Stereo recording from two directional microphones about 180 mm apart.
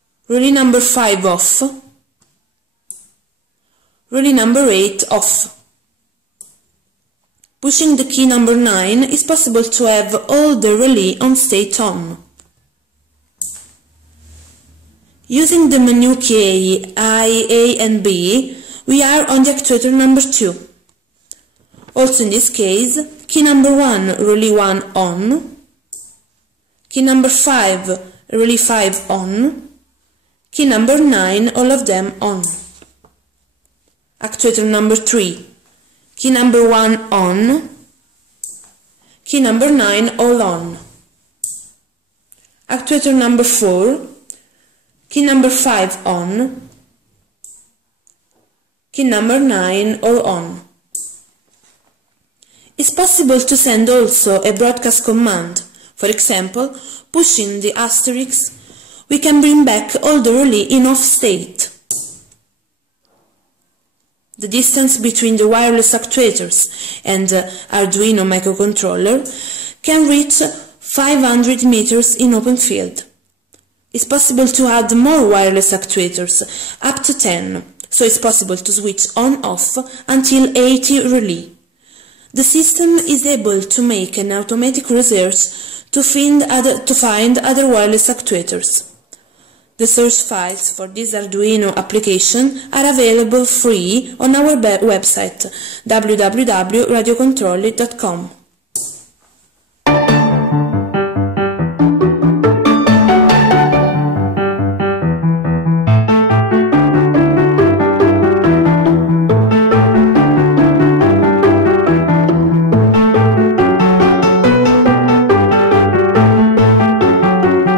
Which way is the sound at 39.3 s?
35° right (ahead or behind).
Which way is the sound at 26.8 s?
30° right (ahead or behind).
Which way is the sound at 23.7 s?
35° right (ahead or behind).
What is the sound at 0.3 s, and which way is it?
Speech, 30° right (ahead or behind).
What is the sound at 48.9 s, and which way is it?
Speech, 35° right (ahead or behind).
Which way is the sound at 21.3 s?
35° right (ahead or behind).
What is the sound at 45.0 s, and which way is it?
A woman's voice, 35° right (ahead or behind).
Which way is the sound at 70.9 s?
35° right (ahead or behind).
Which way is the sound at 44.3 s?
40° right (ahead or behind).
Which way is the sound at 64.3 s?
30° right (ahead or behind).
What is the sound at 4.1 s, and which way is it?
Speech, 30° right (ahead or behind).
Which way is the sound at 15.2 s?
35° right (ahead or behind).